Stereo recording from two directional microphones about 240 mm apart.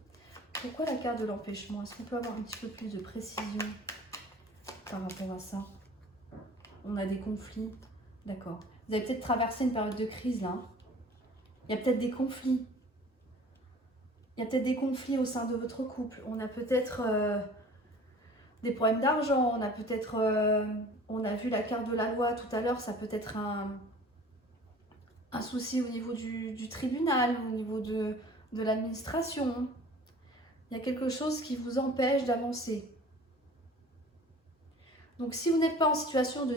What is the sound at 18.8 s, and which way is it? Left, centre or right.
A woman's voice, centre.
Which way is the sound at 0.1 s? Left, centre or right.
Centre.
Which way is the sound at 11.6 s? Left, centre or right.
Left.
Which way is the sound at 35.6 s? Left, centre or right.
Centre.